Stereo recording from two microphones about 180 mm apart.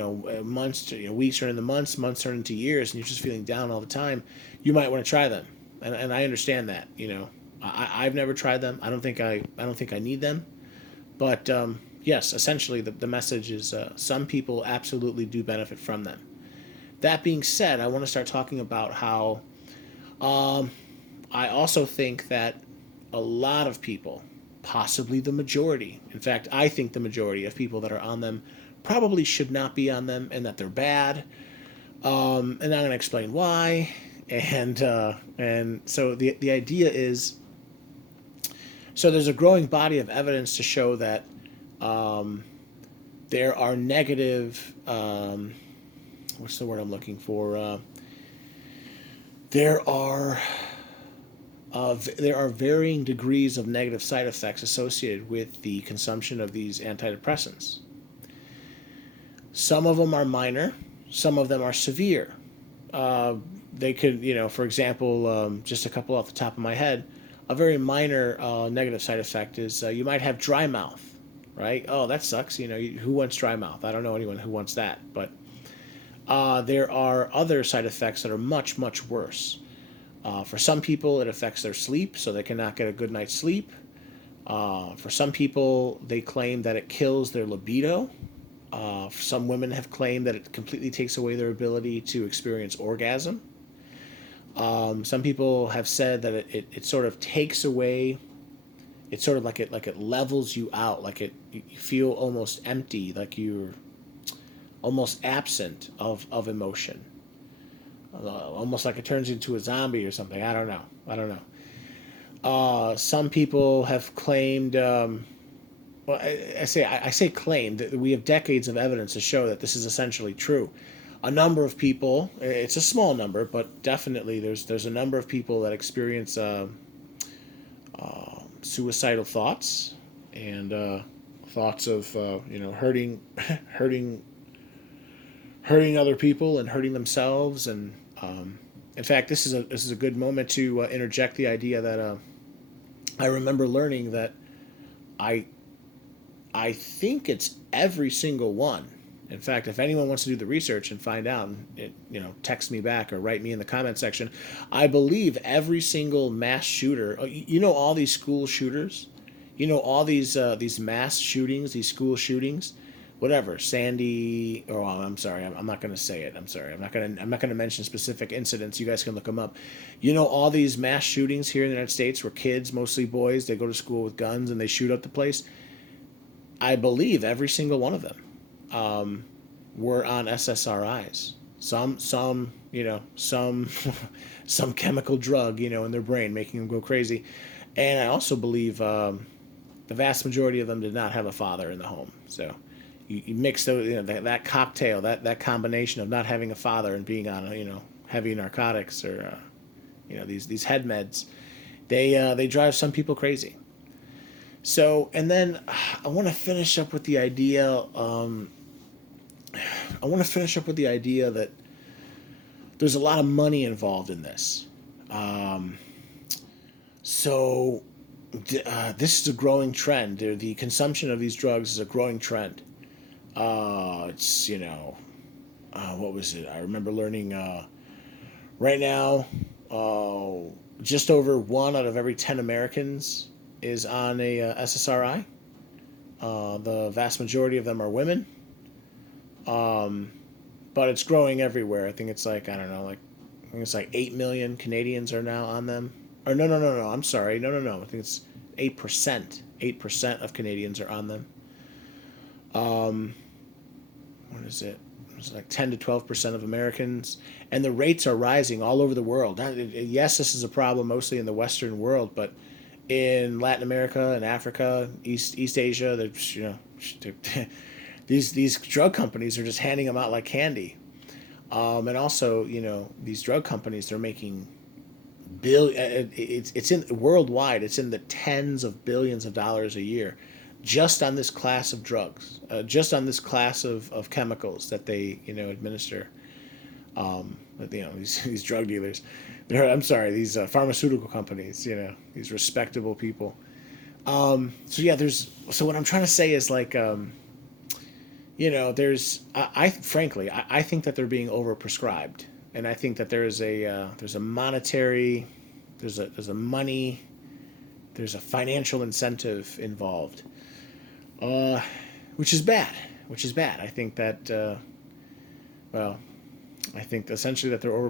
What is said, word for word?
know, months, you know, weeks turn into months, months turn into years, and you're just feeling down all the time, you might want to try them. And and I understand that, you know, I, I've never tried them. I don't think I, I don't think I need them. But um, yes, essentially the, the message is uh, some people absolutely do benefit from them. That being said, I want to start talking about how um, I also think that a lot of people, possibly the majority, in fact, I think the majority of people that are on them probably should not be on them, and that they're bad. Um, and I'm going to explain why. And uh, and so the the idea is, so there's a growing body of evidence to show that um, there are negative, um, what's the word I'm looking for? Uh, there are uh, there are varying degrees of negative side effects associated with the consumption of these antidepressants. Some of them are minor, some of them are severe. Uh, they could, you know, for example, um, just a couple off the top of my head, a very minor uh, negative side effect is uh, you might have dry mouth, right? Oh, that sucks. You know, you, who wants dry mouth? I don't know anyone who wants that. But uh, there are other side effects that are much, much worse. Uh, for some people, it affects their sleep, so they cannot get a good night's sleep. Uh, for some people, they claim that it kills their libido. Uh, some women have claimed that it completely takes away their ability to experience orgasm. Um, some people have said that it, it, it sort of takes away, it's sort of like it like it levels you out, like it you feel almost empty, like you're almost absent of, of emotion. Uh, almost like it turns into a zombie or something. I don't know. I don't know. Uh, some people have claimed... Um, Well, I, I say I, I say claim that we have decades of evidence to show that this is essentially true. A number of people, it's a small number, but definitely there's there's a number of people that experience uh, uh, suicidal thoughts and uh, thoughts of uh, you know hurting, hurting, hurting other people and hurting themselves. And um, in fact, this is a this is a good moment to uh, interject the idea that uh, I remember learning that I. I think it's every single one. In fact, if anyone wants to do the research and find out, and it, you know, text me back or write me in the comment section. I believe every single mass shooter, you know, all these school shooters, you know, all these uh, these mass shootings, these school shootings, whatever. Sandy, oh, I'm sorry, I'm, I'm not going to say it. I'm sorry, I'm not going to I'm not going to mention specific incidents. You guys can look them up. You know, all these mass shootings here in the United States, where kids, mostly boys, they go to school with guns and they shoot up the place. I believe every single one of them um, were on S S R Is. Some, some, you know, some, some chemical drug, you know, in their brain, making them go crazy. And I also believe um, the vast majority of them did not have a father in the home. So you, you mix those, you know, that, that cocktail, that, that combination of not having a father and being on, you know, heavy narcotics or, uh, you know, these these head meds, they uh, they drive some people crazy. So, and then I want to finish up with the idea. Um, I want to finish up with the idea that there's a lot of money involved in this. Um, so uh, this is a growing trend. The consumption of these drugs is a growing trend. Uh, it's, you know, uh, what was it? I remember learning uh, right now, uh, just over one out of every ten Americans is on a uh, S S R I. Uh, the vast majority of them are women. Um, but it's growing everywhere. I think it's like, I don't know, like, I think it's like eight million Canadians are now on them. Or no, no, no, no, I'm sorry. No, no, no. I think it's eight percent. eight percent of Canadians are on them. Um, what is it? It's like ten to twelve percent of Americans. And the rates are rising all over the world. Now, yes, this is a problem mostly in the Western world, but in Latin America and Africa, East East Asia, there's, you know, these these drug companies are just handing them out like candy. Um, and also, you know, these drug companies, they're making bill. It's it's in worldwide. It's in the tens of billions of dollars a year, just on this class of drugs, uh, just on this class of, of chemicals that they, you know, administer. Um, you know, these these drug dealers. They're, I'm sorry, these uh, pharmaceutical companies. You know, these respectable people. Um, so yeah, there's. So what I'm trying to say is like. Um, You know, there's, I, I frankly, I, I think that they're being overprescribed, and I think that there is a, uh, there's a monetary, there's a, there's a money, there's a financial incentive involved, uh, which is bad, which is bad. I think that, uh, well, I think essentially that they're over.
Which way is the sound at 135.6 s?
55° left (ahead or behind).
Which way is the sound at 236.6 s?
40° left (ahead or behind).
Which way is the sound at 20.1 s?
55° left (ahead or behind).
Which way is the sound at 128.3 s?
40° left (ahead or behind).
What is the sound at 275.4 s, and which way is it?
Speech, 45° left (ahead or behind).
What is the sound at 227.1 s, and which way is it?
Speech, 40° left (ahead or behind).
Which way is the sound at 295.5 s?
45° left (ahead or behind).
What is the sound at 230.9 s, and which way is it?
Speech, 40° left (ahead or behind).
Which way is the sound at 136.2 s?
55° left (ahead or behind).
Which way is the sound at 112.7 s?
35° left (ahead or behind).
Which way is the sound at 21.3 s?
50° left (ahead or behind).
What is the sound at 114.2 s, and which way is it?
Speech, 40° left (ahead or behind).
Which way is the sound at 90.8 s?
40° left (ahead or behind).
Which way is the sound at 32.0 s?
55° left (ahead or behind).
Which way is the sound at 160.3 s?
45° left (ahead or behind).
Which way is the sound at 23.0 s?
55° left (ahead or behind).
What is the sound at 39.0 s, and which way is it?
Speech, 40° left (ahead or behind).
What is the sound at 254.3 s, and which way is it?
Speech, 45° left (ahead or behind).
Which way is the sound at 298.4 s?
50° left (ahead or behind).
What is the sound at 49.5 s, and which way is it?
Speech, 35° left (ahead or behind).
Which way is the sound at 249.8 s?
40° left (ahead or behind).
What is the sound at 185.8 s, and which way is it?
Speech, 40° left (ahead or behind).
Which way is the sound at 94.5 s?
50° left (ahead or behind).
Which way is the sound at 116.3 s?
35° left (ahead or behind).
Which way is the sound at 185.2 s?
50° left (ahead or behind).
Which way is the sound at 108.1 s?
30° left (ahead or behind).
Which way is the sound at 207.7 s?
55° left (ahead or behind).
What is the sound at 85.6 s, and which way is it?
Speech, 60° left (ahead or behind).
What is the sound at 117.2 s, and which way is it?
Speech, 40° left (ahead or behind).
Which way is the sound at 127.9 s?
55° left (ahead or behind).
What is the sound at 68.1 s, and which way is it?
Speech, 40° left (ahead or behind).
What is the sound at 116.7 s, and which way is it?
Speech, 50° left (ahead or behind).